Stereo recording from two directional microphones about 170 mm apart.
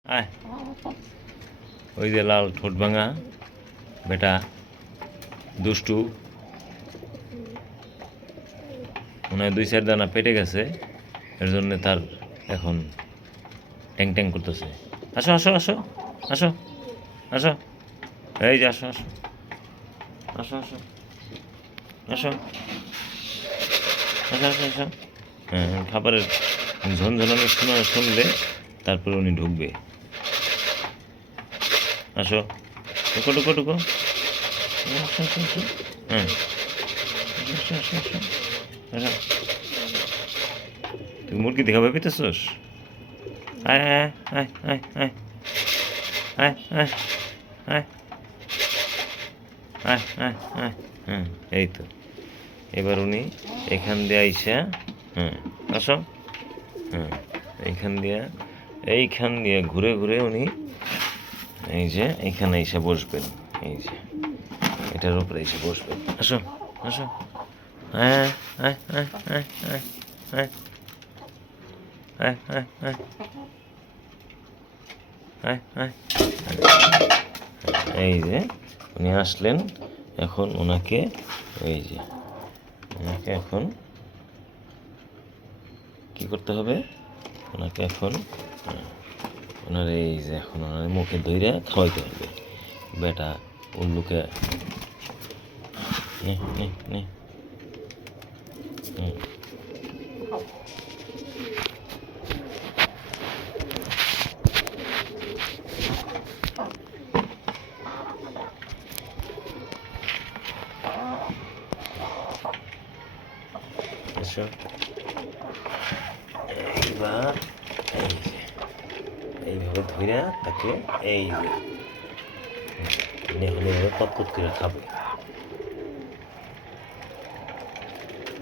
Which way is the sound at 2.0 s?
20° left (ahead or behind).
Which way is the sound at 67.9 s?
20° left (ahead or behind).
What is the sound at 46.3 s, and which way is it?
Speech, 10° left (ahead or behind).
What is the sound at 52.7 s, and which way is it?
Speech, 15° left (ahead or behind).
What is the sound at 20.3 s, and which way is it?
Speech, 10° right (ahead or behind).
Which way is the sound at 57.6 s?
15° left (ahead or behind).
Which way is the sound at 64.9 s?
15° left (ahead or behind).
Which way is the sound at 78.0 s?
15° left (ahead or behind).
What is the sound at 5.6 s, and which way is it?
Speech, 20° left (ahead or behind).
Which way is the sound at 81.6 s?
30° left (ahead or behind).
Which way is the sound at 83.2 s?
20° left (ahead or behind).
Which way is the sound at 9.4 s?
20° left (ahead or behind).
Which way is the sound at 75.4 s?
15° left (ahead or behind).